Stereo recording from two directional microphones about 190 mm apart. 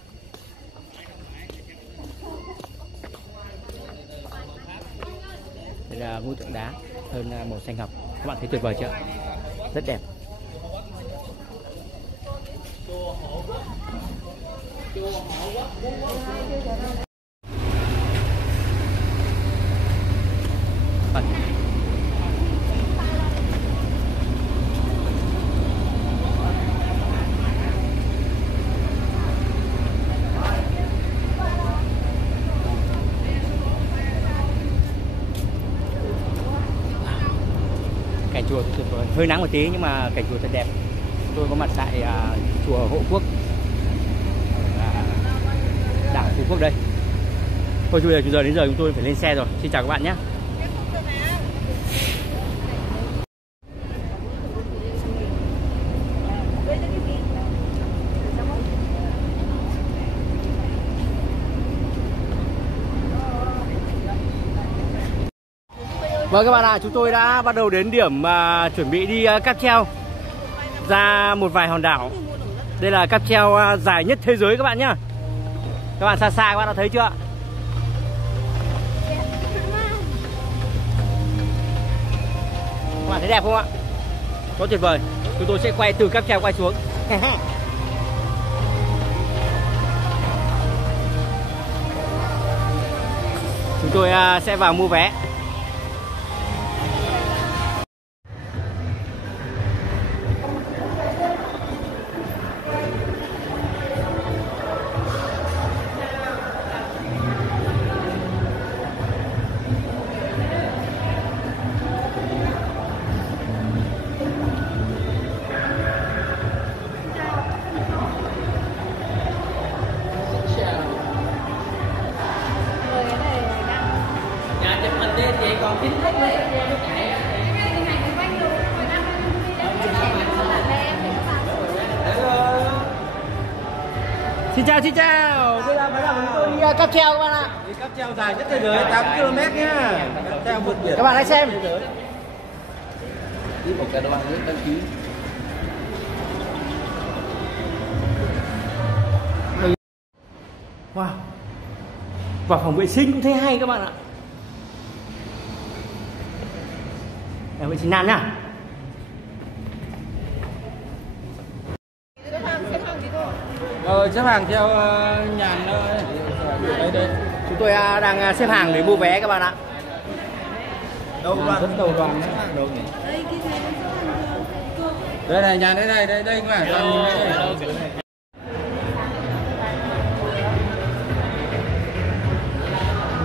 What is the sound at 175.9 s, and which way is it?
Speech, 55° right (ahead or behind).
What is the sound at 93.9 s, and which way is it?
Speech, centre (ahead or behind).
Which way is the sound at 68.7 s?
5° right (ahead or behind).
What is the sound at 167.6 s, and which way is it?
A woman's voice, 10° left (ahead or behind).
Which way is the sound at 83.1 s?
5° right (ahead or behind).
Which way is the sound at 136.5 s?
25° right (ahead or behind).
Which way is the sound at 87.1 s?
20° left (ahead or behind).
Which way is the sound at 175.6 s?
40° right (ahead or behind).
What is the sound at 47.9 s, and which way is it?
Speech, 15° right (ahead or behind).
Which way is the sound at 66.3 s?
25° right (ahead or behind).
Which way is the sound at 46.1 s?
10° right (ahead or behind).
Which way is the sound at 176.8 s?
5° right (ahead or behind).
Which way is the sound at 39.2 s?
10° right (ahead or behind).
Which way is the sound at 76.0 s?
5° right (ahead or behind).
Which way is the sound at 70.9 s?
5° right (ahead or behind).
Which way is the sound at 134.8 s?
60° right (ahead or behind).